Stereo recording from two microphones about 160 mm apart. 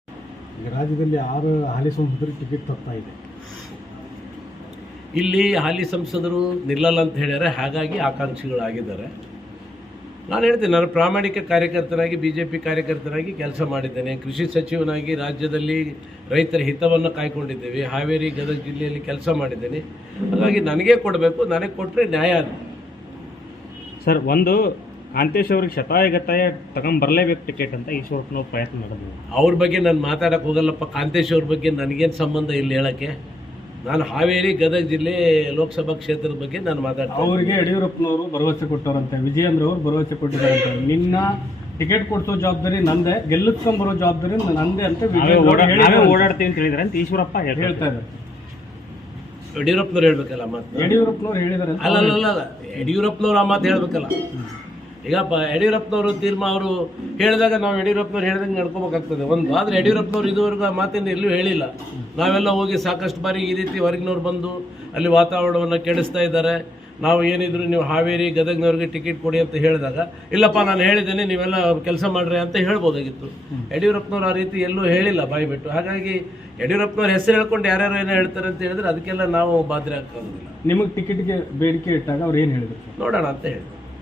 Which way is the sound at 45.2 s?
70° left (ahead or behind).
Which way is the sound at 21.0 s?
Centre (ahead or behind).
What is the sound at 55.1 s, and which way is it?
A man's voice, centre (ahead or behind).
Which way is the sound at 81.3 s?
20° left (ahead or behind).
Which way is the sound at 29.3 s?
Centre (ahead or behind).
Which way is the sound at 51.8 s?
Centre (ahead or behind).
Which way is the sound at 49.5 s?
Centre (ahead or behind).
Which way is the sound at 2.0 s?
60° left (ahead or behind).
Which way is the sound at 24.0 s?
70° left (ahead or behind).